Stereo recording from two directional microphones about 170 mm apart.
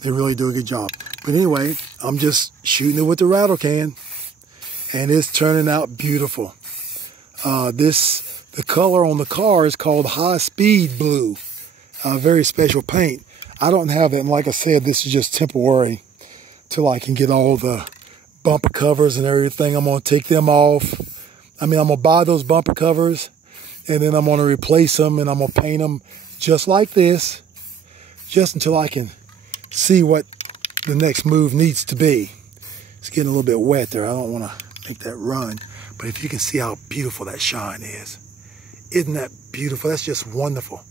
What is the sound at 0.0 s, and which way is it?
Speech, 25° right (ahead or behind).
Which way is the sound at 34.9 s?
15° right (ahead or behind).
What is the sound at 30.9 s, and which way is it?
Speech, 45° right (ahead or behind).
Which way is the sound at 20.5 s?
30° right (ahead or behind).